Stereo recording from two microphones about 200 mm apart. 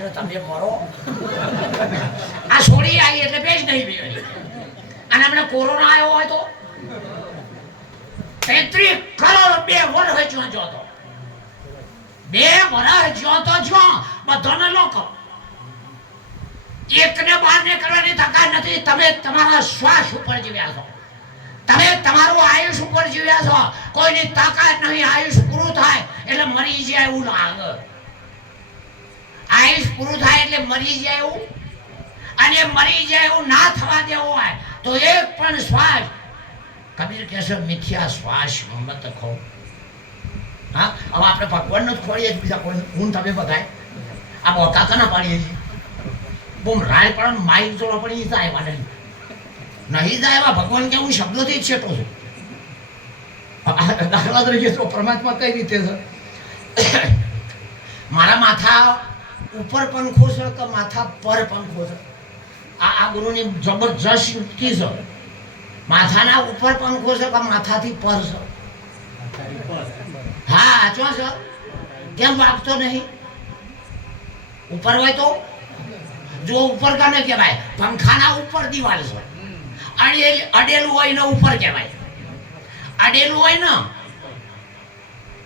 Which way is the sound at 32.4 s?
60° left (ahead or behind).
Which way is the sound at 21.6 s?
60° left (ahead or behind).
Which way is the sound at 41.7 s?
60° left (ahead or behind).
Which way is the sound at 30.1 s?
60° left (ahead or behind).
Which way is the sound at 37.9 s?
60° left (ahead or behind).